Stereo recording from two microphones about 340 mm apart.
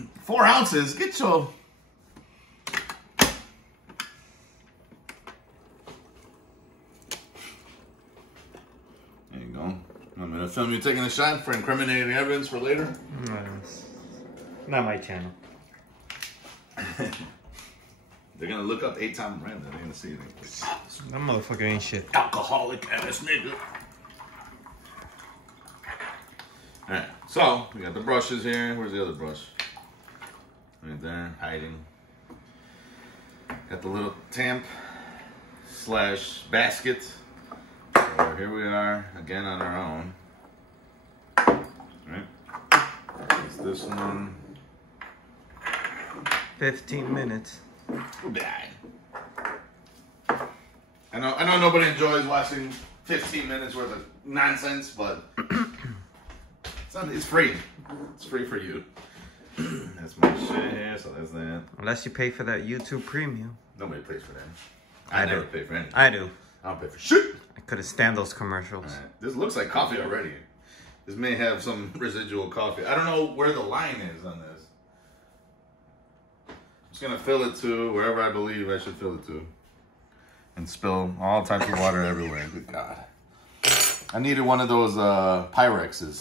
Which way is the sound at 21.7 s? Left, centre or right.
Centre.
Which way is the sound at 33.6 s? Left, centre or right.
Centre.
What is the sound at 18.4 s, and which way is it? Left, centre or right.
Speech, centre.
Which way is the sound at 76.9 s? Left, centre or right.
Centre.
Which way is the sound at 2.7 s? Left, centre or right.
Centre.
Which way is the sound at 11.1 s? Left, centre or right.
Centre.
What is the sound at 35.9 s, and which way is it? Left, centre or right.
Speech, centre.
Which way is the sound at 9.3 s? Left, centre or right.
Right.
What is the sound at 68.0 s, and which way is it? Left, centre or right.
Speech, centre.